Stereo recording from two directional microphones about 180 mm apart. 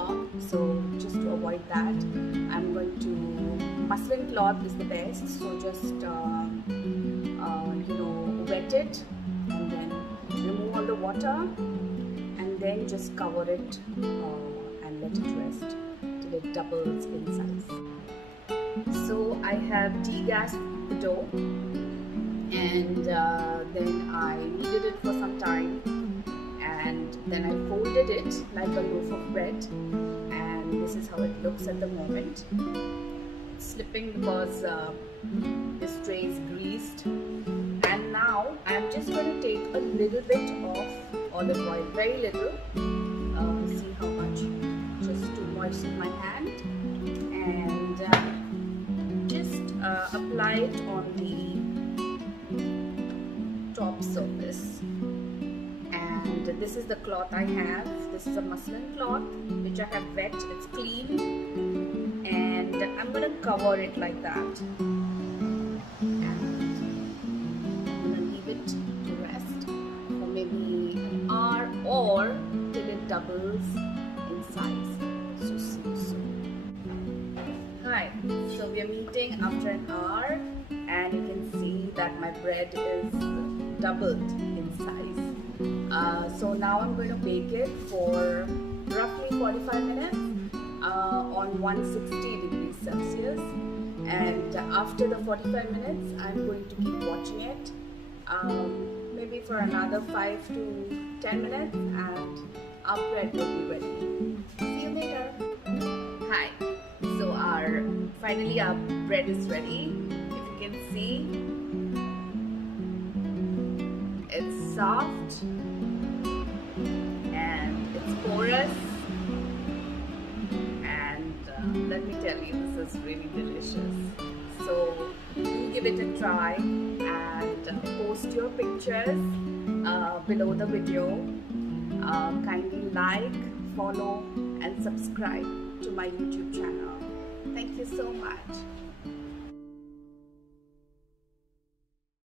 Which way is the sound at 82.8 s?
Centre (ahead or behind).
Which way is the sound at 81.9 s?
20° right (ahead or behind).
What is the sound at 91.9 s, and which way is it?
Music, centre (ahead or behind).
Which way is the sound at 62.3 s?
15° right (ahead or behind).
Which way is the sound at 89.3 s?
Centre (ahead or behind).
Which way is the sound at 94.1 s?
20° right (ahead or behind).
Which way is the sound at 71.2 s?
20° right (ahead or behind).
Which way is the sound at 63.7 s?
15° right (ahead or behind).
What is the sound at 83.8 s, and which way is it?
Speech, 20° right (ahead or behind).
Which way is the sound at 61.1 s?
Centre (ahead or behind).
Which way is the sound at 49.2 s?
15° right (ahead or behind).